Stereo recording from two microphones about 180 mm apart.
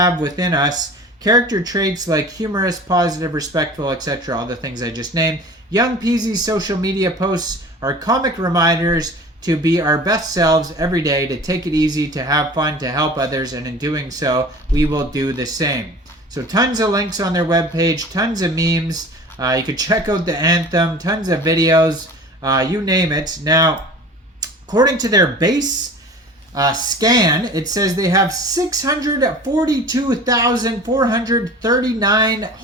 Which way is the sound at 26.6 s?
20° right (ahead or behind).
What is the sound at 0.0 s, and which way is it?
Speech, 20° right (ahead or behind).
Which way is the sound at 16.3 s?
20° right (ahead or behind).